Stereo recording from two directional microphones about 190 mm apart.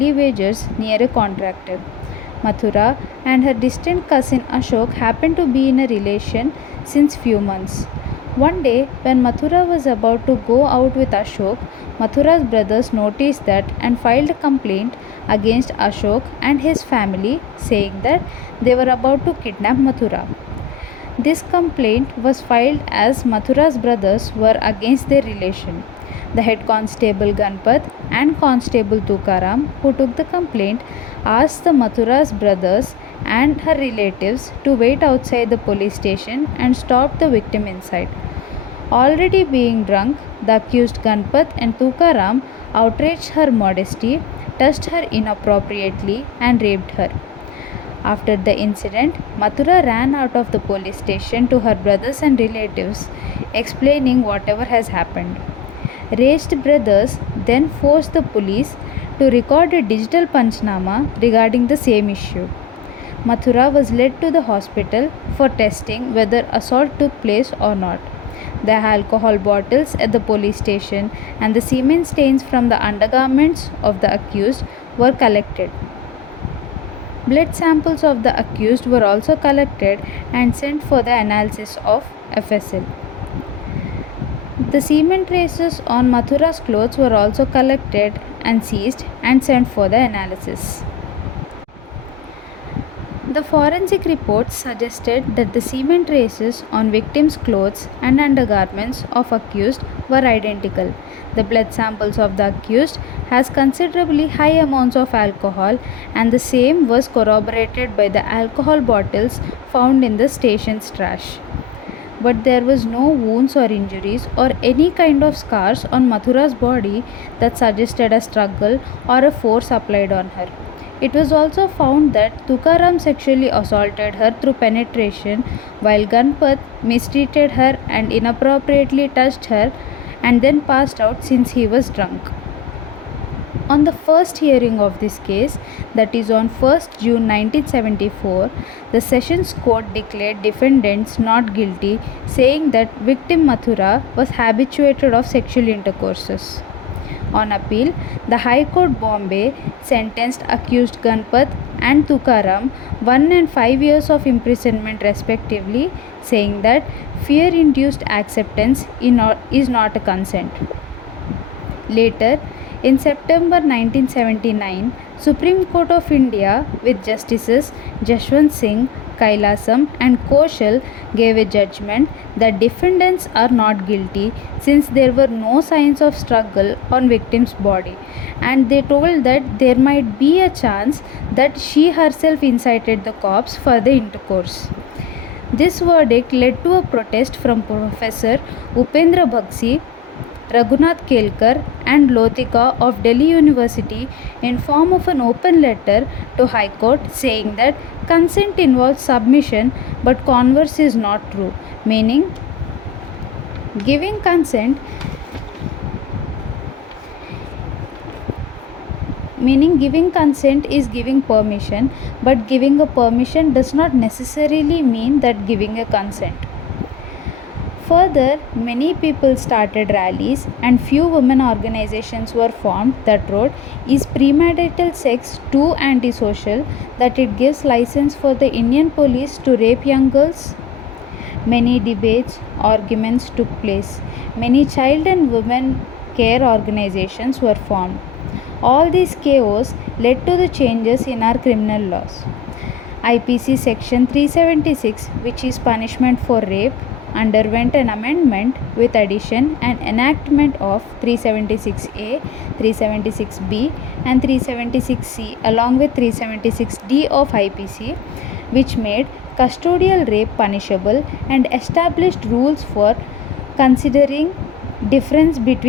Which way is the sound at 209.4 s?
35° left (ahead or behind).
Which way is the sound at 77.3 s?
50° left (ahead or behind).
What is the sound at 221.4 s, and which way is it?
Speech, 35° left (ahead or behind).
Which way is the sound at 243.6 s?
40° left (ahead or behind).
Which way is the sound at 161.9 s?
50° left (ahead or behind).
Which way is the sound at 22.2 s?
45° left (ahead or behind).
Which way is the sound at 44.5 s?
45° left (ahead or behind).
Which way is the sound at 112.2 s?
50° left (ahead or behind).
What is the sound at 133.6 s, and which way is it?
A woman's voice, 50° left (ahead or behind).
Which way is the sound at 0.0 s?
45° left (ahead or behind).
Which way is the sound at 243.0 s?
40° left (ahead or behind).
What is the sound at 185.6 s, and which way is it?
A woman's voice, 55° left (ahead or behind).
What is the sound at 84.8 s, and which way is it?
Speech, 45° left (ahead or behind).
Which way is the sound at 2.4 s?
45° left (ahead or behind).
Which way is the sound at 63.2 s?
45° left (ahead or behind).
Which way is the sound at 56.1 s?
45° left (ahead or behind).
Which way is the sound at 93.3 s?
55° left (ahead or behind).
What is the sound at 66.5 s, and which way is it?
Speech, 45° left (ahead or behind).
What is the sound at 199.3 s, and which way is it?
Speech, 50° left (ahead or behind).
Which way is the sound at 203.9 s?
40° left (ahead or behind).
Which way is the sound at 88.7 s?
50° left (ahead or behind).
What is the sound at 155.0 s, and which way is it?
Speech, 55° left (ahead or behind).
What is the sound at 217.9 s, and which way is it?
A woman's voice, 40° left (ahead or behind).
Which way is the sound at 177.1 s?
55° left (ahead or behind).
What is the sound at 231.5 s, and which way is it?
Speech, 40° left (ahead or behind).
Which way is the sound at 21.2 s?
45° left (ahead or behind).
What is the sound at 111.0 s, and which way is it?
Speech, 60° left (ahead or behind).